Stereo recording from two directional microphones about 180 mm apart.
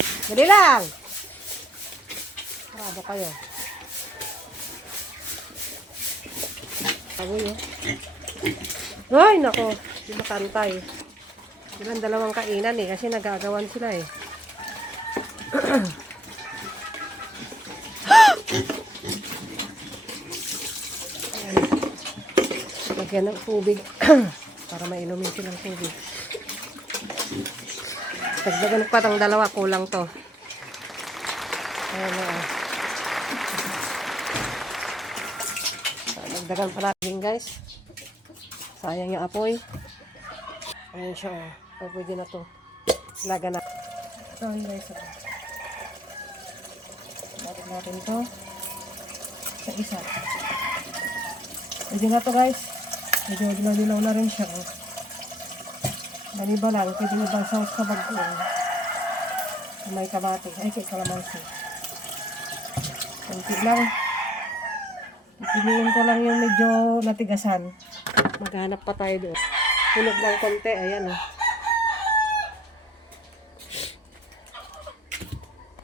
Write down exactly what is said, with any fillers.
Dali lang. Sarado kayo. Bagoy oh. Ay, nako. Di makantay. Silang dalawang kainan eh. Kasi nagagawan sila eh. Ayan. Lagyan ng tubig. Para mainumin silang tubig. Dagdagan pa tang dalawa. Kulang to. Ayan na. Dagdagan pa natin guys. Sayang yung apoy. Ayan siya. Oh. Pwede na to. Laga na. So guys. Lagyan natin to. Sa isa. Pwede na to guys. Medyo dilaw-dilaw na rin siya. Oh. Maniba lang. Pwede ibang sauce sa bago. Oh. May kabate. Ay, kay kalamansi. Kunti lang. Piliin ko lang yung medyo natigasan. Maghanap pa tayo doon. Hunog lang konti. Ayan o. Oh.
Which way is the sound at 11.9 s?
5° right (ahead or behind).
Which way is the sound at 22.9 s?
15° right (ahead or behind).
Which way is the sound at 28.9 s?
5° left (ahead or behind).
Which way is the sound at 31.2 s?
Centre (ahead or behind).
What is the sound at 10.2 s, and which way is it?
Speech, 5° right (ahead or behind).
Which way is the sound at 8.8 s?
10° right (ahead or behind).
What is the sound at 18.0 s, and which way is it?
Music, centre (ahead or behind).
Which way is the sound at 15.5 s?
10° left (ahead or behind).